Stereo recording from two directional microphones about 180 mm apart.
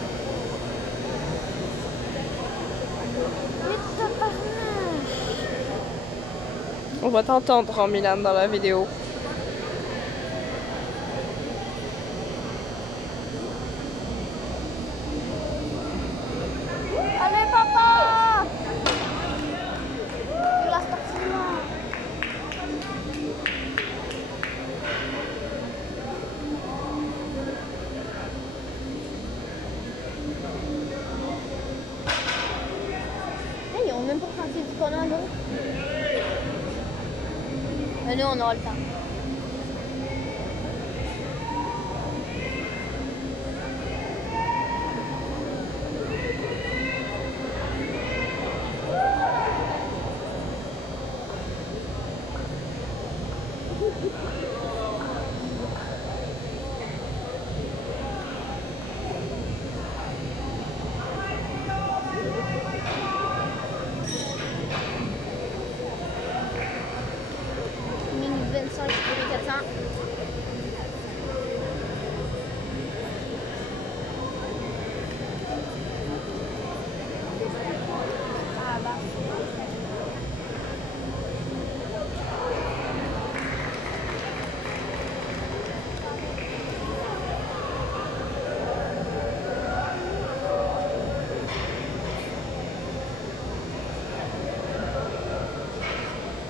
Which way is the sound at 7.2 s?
5° right (ahead or behind).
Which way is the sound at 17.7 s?
15° left (ahead or behind).